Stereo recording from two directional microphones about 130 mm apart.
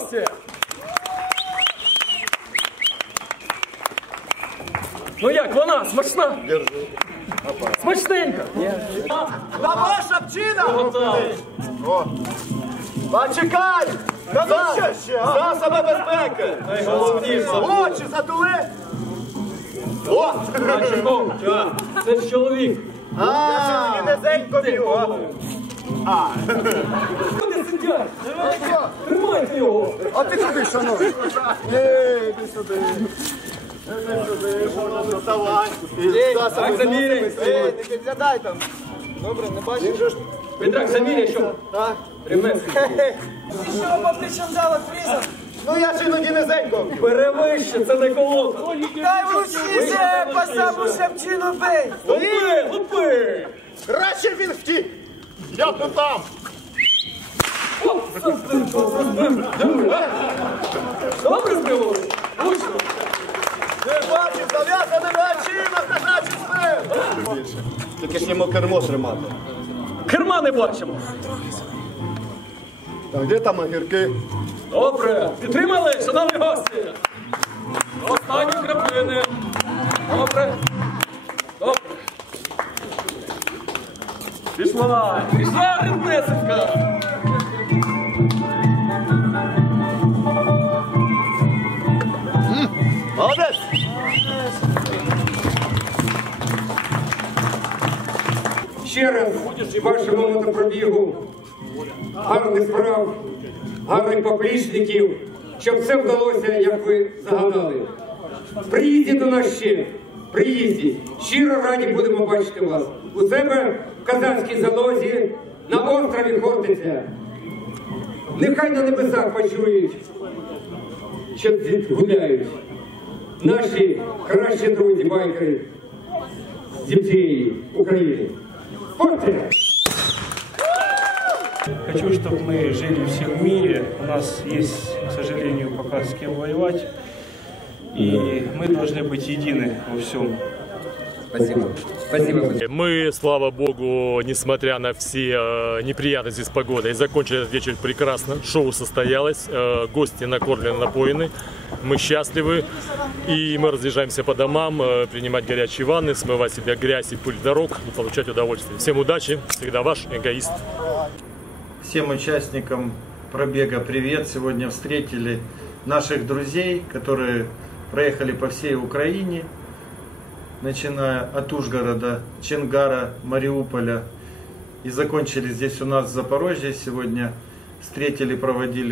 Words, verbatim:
Ну як, вона смачна? Держу. Смачненька. Давай, Шапчина! Почекай! Засоби безпеки! Найголовніше! Очі затули! О! Це ж чоловік! Я ще не низенько б'ю! А! Куди сидять? Тримайте його! А ти куди, шановний? Ей, іди сюди! Іди сюди, давай! Так, заміряй! Ей, не підглядай там! Добре, не бачиш? Петрак, заміряй, що? Так. Ремець. Ти що, по плечам дала фріза? Ну я ж іноді низенько. Перевище, це не колоса. Дай ручніше, по саму Шапчину бей. Лупи, лупи. Краще він втік. Я тут там. Добре збило? Гучно. Ти бачиш, зав'язаними очима на наче збив. Тільки ж йому кермо тримати. Керма не бачимо. А де там огірки? Добре. Підтримали, шановні гості? Останні краплини. Добре. Добре. Пішла. Пішла ріднесенька. Молодець. Ще раз, будучи вашому мотопробігу, гарних справ, гарних поплічників, щоб все вдалося, як ви загадали. Приїздіть до нас ще, приїздіть. Щиро раді будемо бачити вас. У себе в Казанській Залозі, на острові Хортиця. Нехай на небесах почують, що гуляють наші кращі друзі, байкери зі всієї України. Хочу, чтобы мы жили все в мире. У нас есть, к сожалению, пока с кем воевать. И мы должны быть едины во всем. Спасибо. Спасибо. Мы, слава богу, несмотря на все э, неприятности с погодой, закончили этот вечер прекрасно. Шоу состоялось, э, гости накормлены, напоены. Мы счастливы. И мы разъезжаемся по домам, э, принимать горячие ванны, смывать себя грязь и пыль дорог и получать удовольствие. Всем удачи. Всегда ваш эгоист. Всем участникам пробега привет. Сегодня встретили наших друзей, которые проехали по всей Украине, начиная от Ужгорода, Чонгара, Мариуполя, и закончили здесь у нас в Запорожье. Сегодня встретили, проводили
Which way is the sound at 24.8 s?
15° left (ahead or behind).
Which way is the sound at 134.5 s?
5° right (ahead or behind).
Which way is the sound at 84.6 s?
10° left (ahead or behind).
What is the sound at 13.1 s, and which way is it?
A man's voice, 5° right (ahead or behind).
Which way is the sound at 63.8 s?
20° right (ahead or behind).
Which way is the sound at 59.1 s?
5° left (ahead or behind).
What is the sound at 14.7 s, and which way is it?
A man's voice, 15° left (ahead or behind).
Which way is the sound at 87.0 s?
35° left (ahead or behind).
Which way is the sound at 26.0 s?
15° right (ahead or behind).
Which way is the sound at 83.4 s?
45° left (ahead or behind).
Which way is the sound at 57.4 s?
10° left (ahead or behind).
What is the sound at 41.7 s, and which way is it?
A man's voice, 10° right (ahead or behind).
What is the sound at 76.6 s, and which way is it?
Crowd, 20° right (ahead or behind).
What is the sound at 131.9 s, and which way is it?
A man's voice, 5° right (ahead or behind).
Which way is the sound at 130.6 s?
45° left (ahead or behind).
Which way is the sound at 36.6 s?
5° left (ahead or behind).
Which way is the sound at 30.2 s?
15° left (ahead or behind).